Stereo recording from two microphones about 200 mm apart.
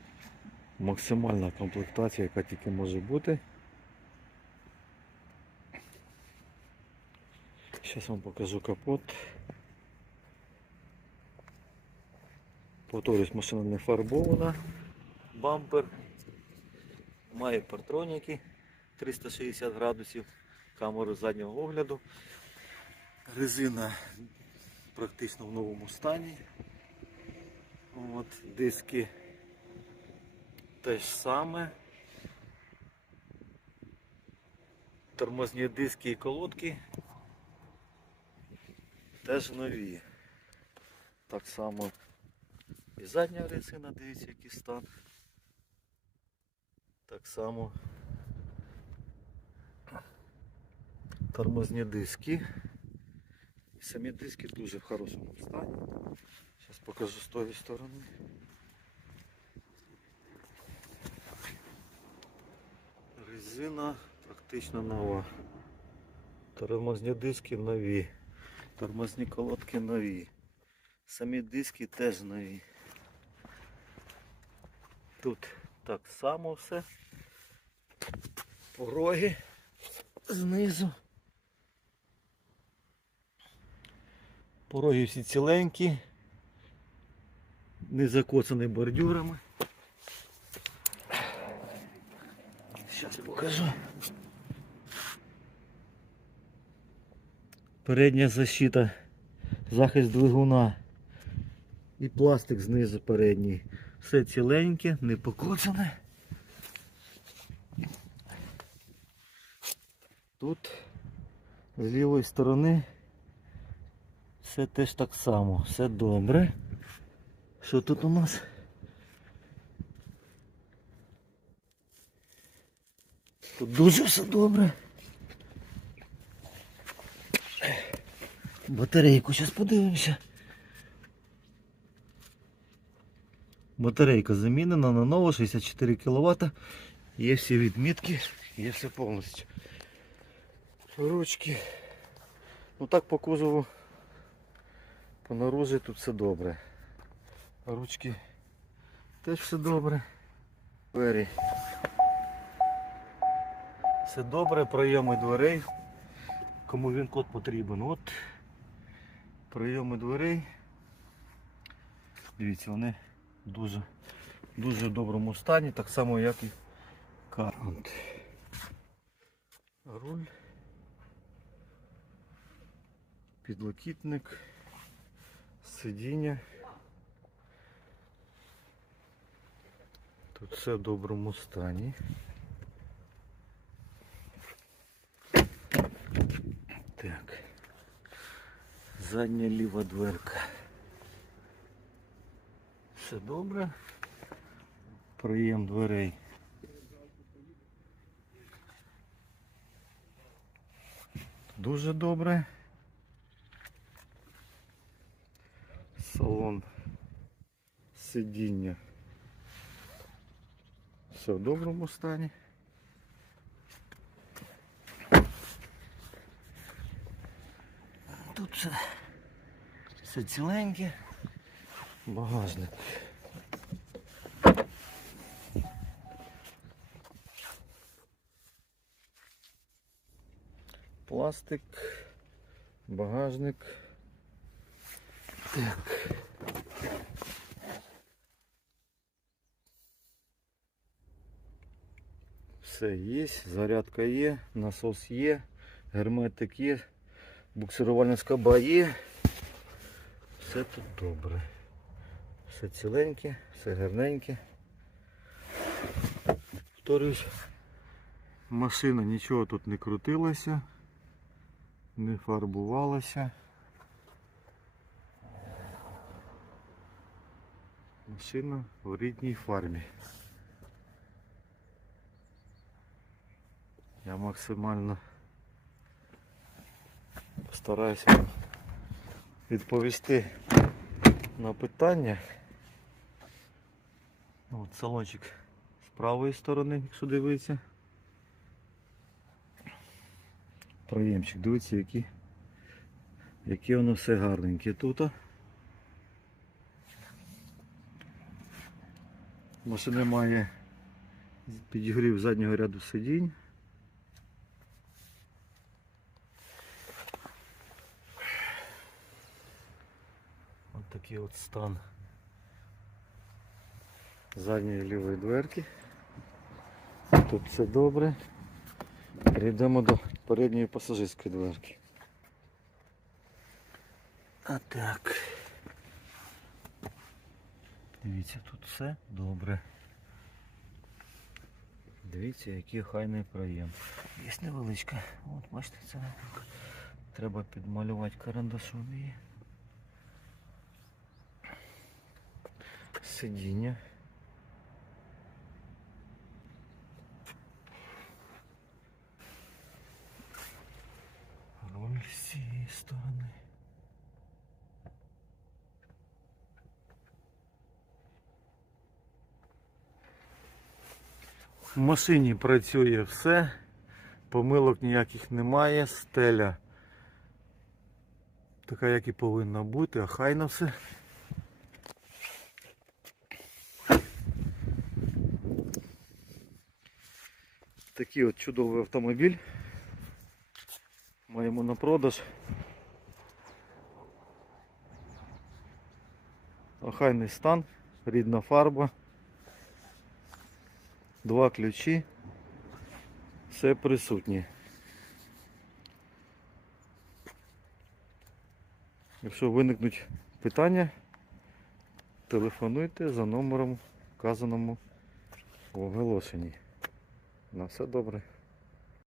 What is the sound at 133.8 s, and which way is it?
Speech, centre (ahead or behind).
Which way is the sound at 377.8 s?
5° left (ahead or behind).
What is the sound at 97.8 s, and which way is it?
A man's voice, centre (ahead or behind).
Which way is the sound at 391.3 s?
Centre (ahead or behind).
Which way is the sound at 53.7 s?
Centre (ahead or behind).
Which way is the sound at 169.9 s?
5° right (ahead or behind).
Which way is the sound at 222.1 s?
15° right (ahead or behind).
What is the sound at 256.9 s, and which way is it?
Speech, 30° right (ahead or behind).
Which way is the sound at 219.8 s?
80° right.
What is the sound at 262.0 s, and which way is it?
Speech, 20° right (ahead or behind).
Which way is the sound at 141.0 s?
20° right (ahead or behind).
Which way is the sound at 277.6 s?
20° right (ahead or behind).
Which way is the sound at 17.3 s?
Centre (ahead or behind).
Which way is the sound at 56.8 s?
Centre (ahead or behind).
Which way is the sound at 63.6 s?
Centre (ahead or behind).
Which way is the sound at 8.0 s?
10° right (ahead or behind).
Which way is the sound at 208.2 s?
Centre (ahead or behind).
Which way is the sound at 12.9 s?
5° right (ahead or behind).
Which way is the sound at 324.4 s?
Centre (ahead or behind).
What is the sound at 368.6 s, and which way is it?
Speech, 10° right (ahead or behind).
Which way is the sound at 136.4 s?
Centre (ahead or behind).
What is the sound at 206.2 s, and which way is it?
Speech, centre (ahead or behind).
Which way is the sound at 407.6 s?
Centre (ahead or behind).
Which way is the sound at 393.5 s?
Centre (ahead or behind).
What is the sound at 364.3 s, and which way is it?
Speech, 10° right (ahead or behind).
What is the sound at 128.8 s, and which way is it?
Speech, 20° left (ahead or behind).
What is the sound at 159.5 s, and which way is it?
Speech, 15° right (ahead or behind).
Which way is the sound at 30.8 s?
10° right (ahead or behind).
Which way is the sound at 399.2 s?
Centre (ahead or behind).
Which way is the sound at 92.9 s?
10° left (ahead or behind).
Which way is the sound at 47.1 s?
Centre (ahead or behind).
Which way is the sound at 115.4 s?
5° left (ahead or behind).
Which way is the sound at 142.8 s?
20° right (ahead or behind).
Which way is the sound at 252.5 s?
15° right (ahead or behind).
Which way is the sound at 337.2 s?
5° right (ahead or behind).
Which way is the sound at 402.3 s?
Centre (ahead or behind).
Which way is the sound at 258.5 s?
10° right (ahead or behind).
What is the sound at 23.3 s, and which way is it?
Speech, 10° right (ahead or behind).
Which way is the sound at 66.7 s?
10° right (ahead or behind).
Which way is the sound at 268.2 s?
5° right (ahead or behind).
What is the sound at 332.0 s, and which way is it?
Speech, 10° right (ahead or behind).